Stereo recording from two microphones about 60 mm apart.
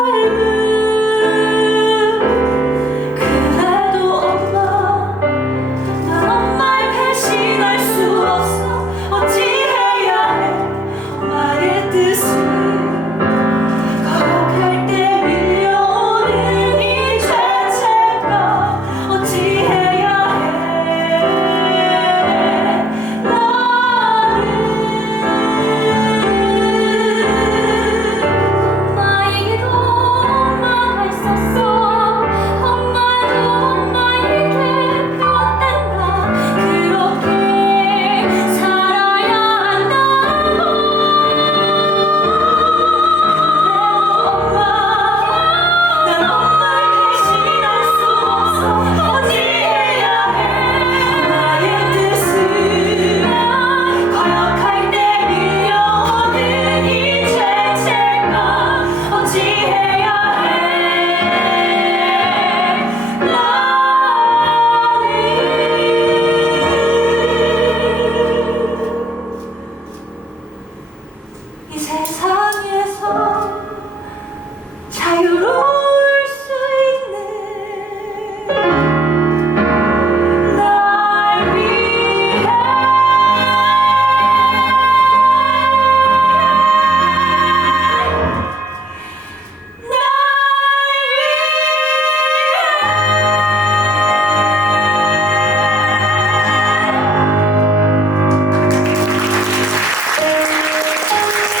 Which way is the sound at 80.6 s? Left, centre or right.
Centre.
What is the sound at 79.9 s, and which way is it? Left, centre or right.
Music, right.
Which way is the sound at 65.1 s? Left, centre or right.
Left.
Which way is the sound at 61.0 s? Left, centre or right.
Centre.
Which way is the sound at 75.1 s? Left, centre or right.
Left.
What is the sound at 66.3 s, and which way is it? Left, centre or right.
Music, centre.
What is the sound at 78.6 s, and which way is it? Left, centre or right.
Music, right.